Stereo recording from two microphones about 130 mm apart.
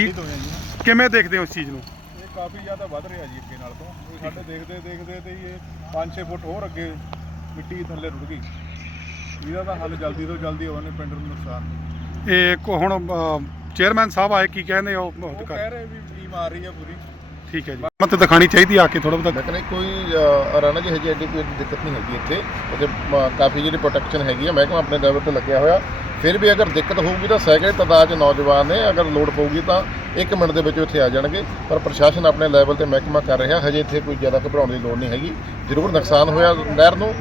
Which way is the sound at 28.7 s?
50° right (ahead or behind).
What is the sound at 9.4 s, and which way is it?
Speech, 5° right (ahead or behind).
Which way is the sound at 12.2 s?
10° right (ahead or behind).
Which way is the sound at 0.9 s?
20° right (ahead or behind).